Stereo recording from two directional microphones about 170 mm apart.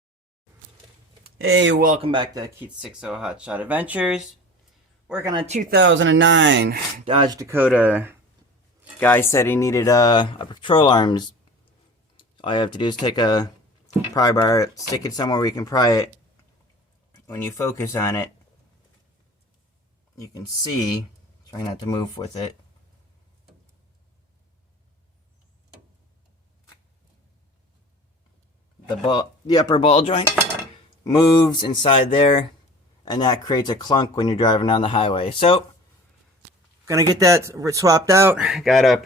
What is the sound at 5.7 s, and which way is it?
Speech, 90° right.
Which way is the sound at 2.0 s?
30° right (ahead or behind).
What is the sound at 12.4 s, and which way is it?
Speech, 30° left (ahead or behind).